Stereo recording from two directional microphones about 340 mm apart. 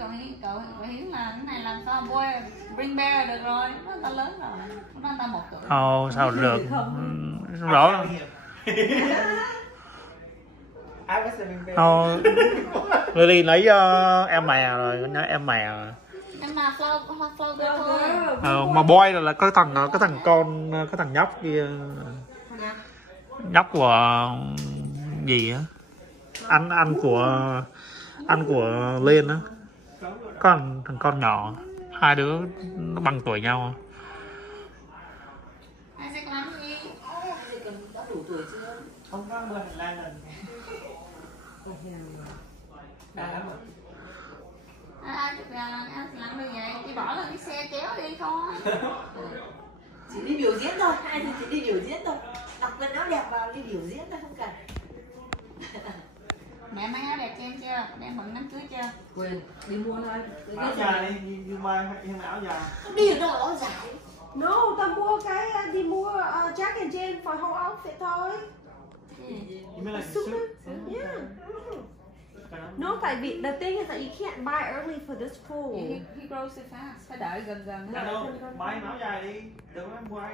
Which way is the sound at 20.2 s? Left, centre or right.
Centre.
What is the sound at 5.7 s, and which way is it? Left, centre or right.
Speech, centre.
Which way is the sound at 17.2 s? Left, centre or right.
Centre.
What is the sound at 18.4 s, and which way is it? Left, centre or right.
Speech, centre.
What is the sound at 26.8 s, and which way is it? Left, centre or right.
Speech, centre.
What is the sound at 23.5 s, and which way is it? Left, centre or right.
Speech, centre.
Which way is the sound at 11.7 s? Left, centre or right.
Centre.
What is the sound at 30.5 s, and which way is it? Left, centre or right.
Speech, centre.